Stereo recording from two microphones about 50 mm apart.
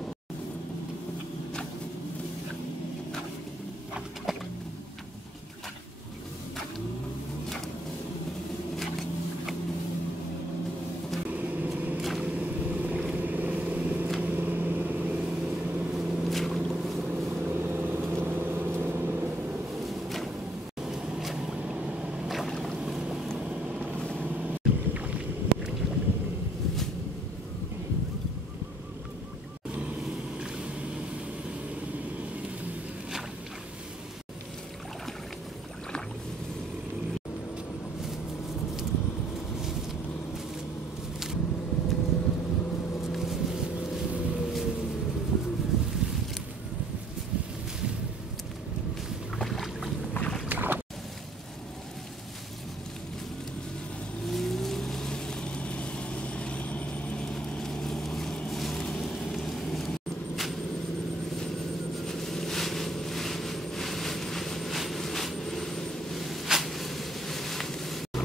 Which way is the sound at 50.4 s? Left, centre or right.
Right.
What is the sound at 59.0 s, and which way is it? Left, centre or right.
Rain, centre.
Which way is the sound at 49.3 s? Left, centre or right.
Centre.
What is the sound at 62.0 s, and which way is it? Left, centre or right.
Vehicle, centre.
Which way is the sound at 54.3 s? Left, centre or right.
Centre.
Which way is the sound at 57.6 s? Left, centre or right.
Centre.